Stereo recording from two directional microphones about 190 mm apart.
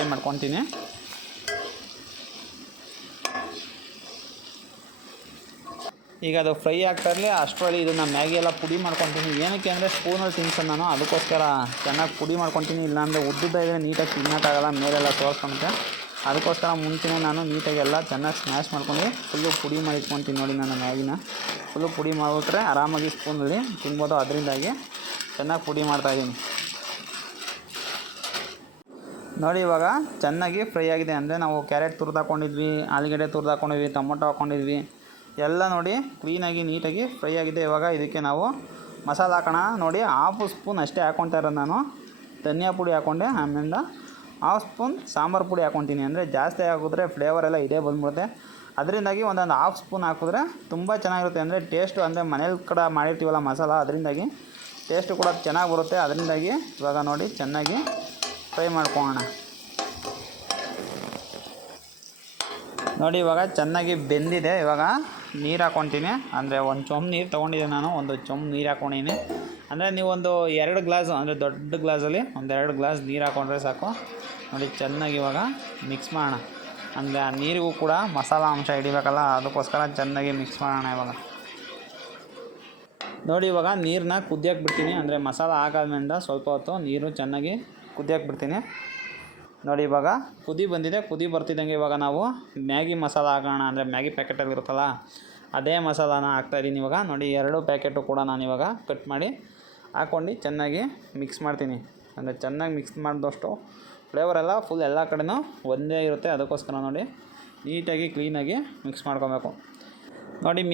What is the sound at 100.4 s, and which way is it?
Speech, 25° right (ahead or behind).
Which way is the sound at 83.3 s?
30° right (ahead or behind).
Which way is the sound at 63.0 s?
30° right (ahead or behind).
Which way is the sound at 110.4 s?
40° right (ahead or behind).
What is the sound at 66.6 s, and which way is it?
Speech, 25° right (ahead or behind).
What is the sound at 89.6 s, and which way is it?
Speech, 15° right (ahead or behind).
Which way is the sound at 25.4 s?
25° right (ahead or behind).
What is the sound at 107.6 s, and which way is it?
Speech, 35° right (ahead or behind).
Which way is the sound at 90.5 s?
25° right (ahead or behind).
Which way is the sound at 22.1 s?
20° right (ahead or behind).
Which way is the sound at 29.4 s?
15° right (ahead or behind).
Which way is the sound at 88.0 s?
20° right (ahead or behind).